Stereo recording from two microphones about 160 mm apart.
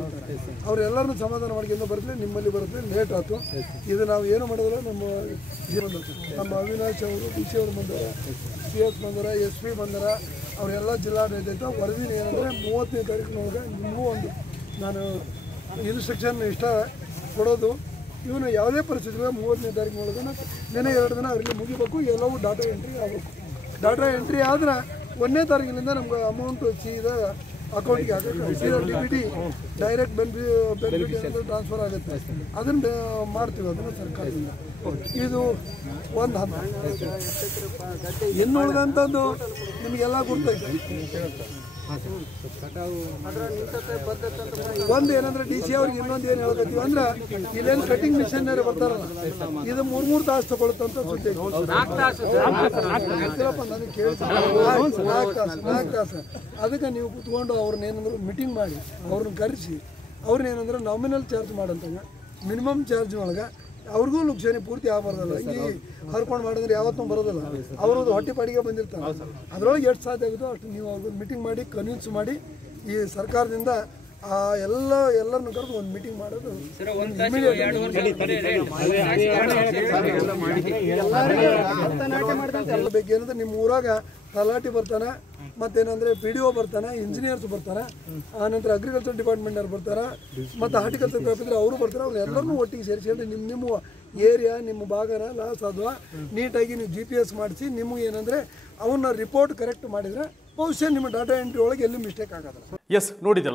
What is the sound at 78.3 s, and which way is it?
Speech, 90° left.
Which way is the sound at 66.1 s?
5° left (ahead or behind).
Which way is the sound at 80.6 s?
70° left (ahead or behind).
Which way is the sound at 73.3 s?
5° left (ahead or behind).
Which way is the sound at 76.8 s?
90° left.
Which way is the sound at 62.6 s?
Centre (ahead or behind).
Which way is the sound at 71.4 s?
5° left (ahead or behind).